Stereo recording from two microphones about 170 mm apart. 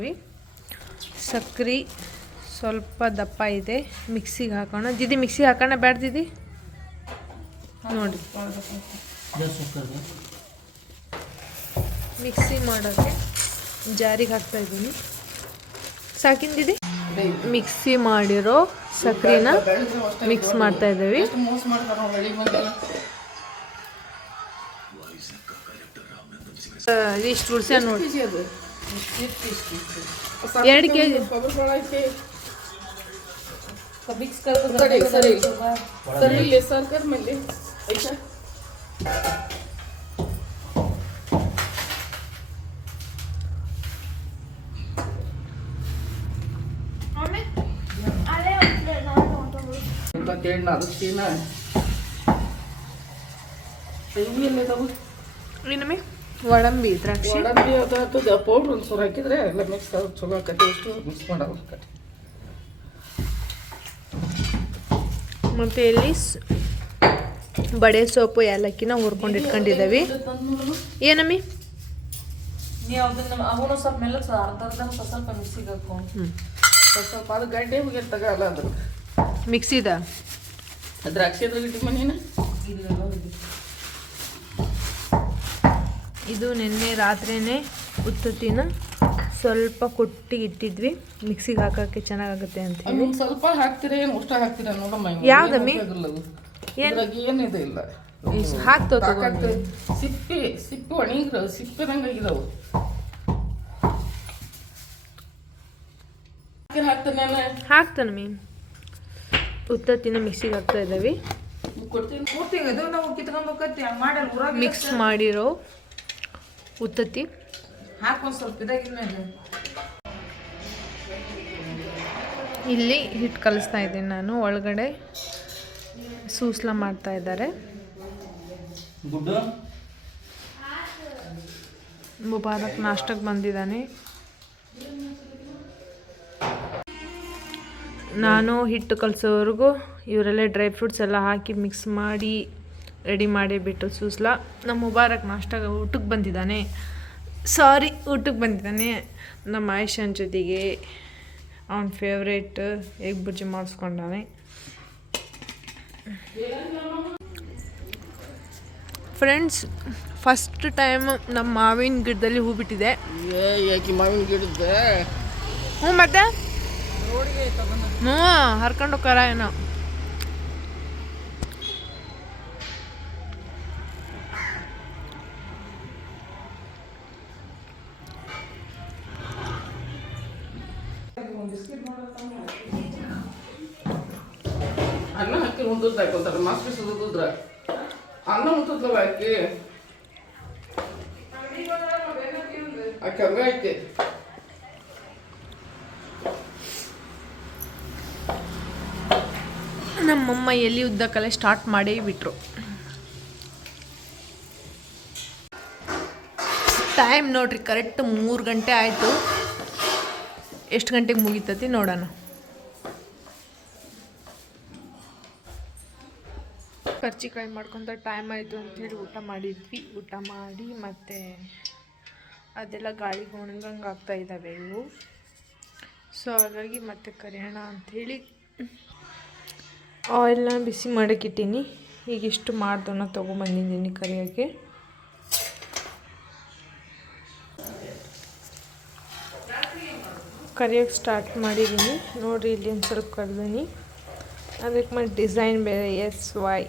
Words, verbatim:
ಸಕ್ಕರೆ ಸ್ವಲ್ಪ ದಪ್ಪ ಇದೆ, ಮಿಕ್ಸಿಗೆ ಹಾಕೋಣ. ದಿದಿ ಮಿಕ್ಸಿಗೆ ಹಾಕೋಣ ಬೇಡ ದಿದಿ? ನೋಡಿ ಮಿಕ್ಸಿ ಮಾಡೋಕ್ಕೆ ಜಾರಿಗೆ ಹಾಕ್ತಾ ಇದ್ದೀನಿ. ಸಾಕಿನ ದಿದಿ? ಮಿಕ್ಸಿ ಮಾಡಿರೋ ಸಕ್ಕರೆನ ಮಿಕ್ಸ್ ಮಾಡ್ತಾ ಇದ್ದೀವಿ. ಇಷ್ಟು ಉಳ್ಸ್ಯ ನೋಡಿ, ಎರಡು ಕೆ ಜಿ ಇನ್ನೊಮ್ಮೆ ಒಡಂಬಿ ದ್ರಾಕ್ಷಿ ಒಡಂಬಿ ಅದು ಪೌಡ್ರ್ ಒಂದು ಸ್ವಲ್ಪ ಹಾಕಿದ್ರೆ ಎಲ್ಲ ಮಿಕ್ಸ್ ಆಗೋದು ಚಲೋ ಆಕತಿ. ಎಷ್ಟು ಮಿಕ್ಸ್ ಮಾಡೋದು ಮತ್ತು ಇಲ್ಲಿ ಬಡೆ ಸೊಪ್ಪು ಏಲಕ್ಕಿನ ಹುರ್ಕೊಂಡು ಇಟ್ಕೊಂಡಿದ್ದೀವಿ. ಏನಮ್ಮಿ ಅವನು ಸ್ವಲ್ಪ ಮೇಲೆ ಅರ್ಧ ಸ್ವಲ್ಪ ಮಿಕ್ಸಿಗೆ ಹಾಕೊಂಡು ಸ್ವಲ್ಪ ಅದು ಗಡ್ಡೆ ಹೋಗಿ ತಗೋಲ್ಲ ಅದು ಮಿಕ್ಸಿದ ದ್ರಾಕ್ಷಿ ಅದ್ರ ಗಿಟ್ಟಿ ಮನೇನ ಇದು ನಿನ್ನೆ ರಾತ್ರಿನೇ ಉತ್ತುತ್ತಿನ ಸ್ವಲ್ಪ ಕೊಟ್ಟಿ ಇಟ್ಟಿದ್ವಿ, ಮಿಕ್ಸಿಗೆ ಹಾಕೋಕ್ಕೆ ಚೆನ್ನಾಗುತ್ತೆ ಅಂತ ಹೇಳಿ. ಸ್ವಲ್ಪ ಹಾಕ್ತೀರಾ ಏನು ಅಷ್ಟ ಹಾಕ್ತೀರಾ ನೋಡಮ್ಮ? ಯಾವ್ದಮ್ಮಿ? ಏನಿದೆ ಇಲ್ಲ ಹಾಕ್ತೇವೆ. ಸಿಪ್ಪಿ ಸಿಪ್ಪಿ ಒಣಗಿರೋ ಸಿಪ್ಪಿದಂಗಾಗಿದಾವು ಹಾಕ್ತಾನಮ್ಮಿ. ಉತ್ತತ್ತಿನ ಮಿಕ್ಸಿಗೆ ಹಾಕ್ತಾ ಇದ್ದೀವಿ. ಮಿಕ್ಸ್ ಮಾಡಿರೋ ಉತ್ತತ್ತಿ ಹಾಕೊಂಡು ಸ್ವಲ್ಪ ಇದಾಗಿದ್ಮೇಲೆ ಇಲ್ಲಿ ಹಿಟ್ಟು ಕಲಿಸ್ತಾ ಇದ್ದೀನಿ ನಾನು. ಒಳಗಡೆ ಸೂಸ್ಲ ಮಾಡ್ತಾ ಇದ್ದಾರೆ. ಮುಬಾರಕ್ ನಾಷ್ಟಕ್ಕೆ ಬಂದಿದ್ದಾನೆ. ನಾನು ಹಿಟ್ಟು ಕಲಿಸೋವರೆಗೂ ಇವರೆಲ್ಲ ಡ್ರೈ ಫ್ರೂಟ್ಸ್ ಎಲ್ಲ ಹಾಕಿ ಮಿಕ್ಸ್ ಮಾಡಿ ರೆಡಿ ಮಾಡಿಬಿಟ್ಟು ಸೂಸ್ಲ. ನಮ್ಮ ಮುಬಾರಕ್ ನಾಷ್ಟಾಗ ಊಟಕ್ಕೆ ಬಂದಿದ್ದಾನೆ, ಸಾರಿ ಊಟಕ್ಕೆ ಬಂದಿದ್ದಾನೆ. ನಮ್ಮ ಆಯುಷನ್ ಜೊತೆಗೆ ಅವನ favourite egg bhurji ಮಾಡಿಸ್ಕೊಂಡಾನೆ. Friends, first time ನಮ್ಮ ಮಾವಿನ ಗಿಡದಲ್ಲಿ ಹೂ ಬಿಟ್ಟಿದೆ. ಮಾವಿನ ಗಿಡದ ಹ್ಞೂ ಮತ್ತೆ ಹ್ಞೂ ಹರ್ಕೊಂಡು ಹೋಗಾರ ಏನೋ. ಅನ್ನ ಹಾಕಿ ಮುಂದದ್ದು ಹಾಕೊತಾರೆ, ಮಾಸ್ಟರ್ ಸುದ್ರ ಅನ್ನ ಮುಂದದ್ಲವ ಹಾಕಿ ಆಕೆ ಹಂಗ ಐತಿ. ನಮ್ಮಮ್ಮ ಎಲ್ಲಿ ಉದ್ದಕ್ಕಲ್ಲೇ ಸ್ಟಾರ್ಟ್ ಮಾಡೇ ಬಿಟ್ರು. ಟೈಮ್ ನೋಡ್ರಿ ಕರೆಕ್ಟ್ ಮೂರು ಗಂಟೆ ಆಯಿತು. ಎಷ್ಟು ಗಂಟೆಗೆ ಮುಗೀತತಿ ನೋಡೋಣ. ಕರ್ಚಿಕಾಯಿ ಮಾಡ್ಕೊತ ಟೈಮ್ ಆಯಿತು ಅಂಥೇಳಿ ಊಟ ಮಾಡಿದ್ವಿ. ಊಟ ಮಾಡಿ ಮತ್ತು ಅದೆಲ್ಲ ಗಾಳಿಗೆ ಒಣಗಂಗೆ ಆಗ್ತಾ ಇದ್ದಾವೆ ಇವು. ಸೊ ಹಾಗಾಗಿ ಮತ್ತೆ ಕರಿಯೋಣ ಅಂಥೇಳಿ ಆಯಿಲ್ನ ಬಿಸಿ ಮಾಡೋಕ್ಕಿಟ್ಟೀನಿ. ಈಗ ಇಷ್ಟು ಮಾಡ್ದವನ್ನ ತೊಗೊಂಬಂದಿದ್ದೀನಿ ಕರಿಯೋಕ್ಕೆ. ಕರಿಯೋಕ್ಕೆ ಸ್ಟಾರ್ಟ್ ಮಾಡಿದ್ದೀನಿ ನೋಡಿರಿ. ಇಲ್ಲಿ ಒಂದು ಸ್ವಲ್ಪ ಕರೆದೀನಿ. ಅದಕ್ಕೆ ಮತ್ತೆ ಡಿಸೈನ್ ಬೇರೆ ಎಸ್ ವೈ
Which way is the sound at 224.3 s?
5° left (ahead or behind).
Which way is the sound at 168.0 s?
Centre (ahead or behind).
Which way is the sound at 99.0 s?
20° left (ahead or behind).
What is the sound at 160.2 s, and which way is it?
Speech, centre (ahead or behind).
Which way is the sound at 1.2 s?
5° left (ahead or behind).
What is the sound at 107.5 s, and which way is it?
Speech, 10° left (ahead or behind).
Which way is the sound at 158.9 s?
Centre (ahead or behind).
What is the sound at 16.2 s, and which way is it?
Speech, 45° left (ahead or behind).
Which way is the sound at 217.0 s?
5° left (ahead or behind).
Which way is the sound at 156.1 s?
5° left (ahead or behind).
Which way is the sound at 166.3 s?
55° left (ahead or behind).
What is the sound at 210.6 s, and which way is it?
A woman's voice, centre (ahead or behind).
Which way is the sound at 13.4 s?
60° left (ahead or behind).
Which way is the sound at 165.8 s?
5° left (ahead or behind).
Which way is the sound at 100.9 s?
25° left (ahead or behind).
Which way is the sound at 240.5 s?
10° left (ahead or behind).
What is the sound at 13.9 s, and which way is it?
Speech, 55° left (ahead or behind).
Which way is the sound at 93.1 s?
45° left (ahead or behind).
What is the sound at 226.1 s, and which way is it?
A woman's voice, centre (ahead or behind).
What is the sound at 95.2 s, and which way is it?
Speech, 15° right (ahead or behind).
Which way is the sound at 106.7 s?
60° left (ahead or behind).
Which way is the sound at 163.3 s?
40° left (ahead or behind).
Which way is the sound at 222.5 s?
5° left (ahead or behind).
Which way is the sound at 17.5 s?
Centre (ahead or behind).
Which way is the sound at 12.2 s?
75° left (ahead or behind).